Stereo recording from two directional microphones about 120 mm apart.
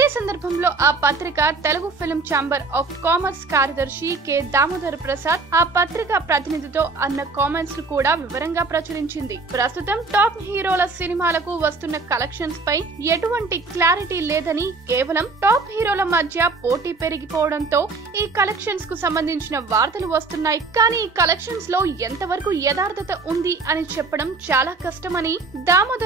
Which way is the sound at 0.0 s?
20° right (ahead or behind).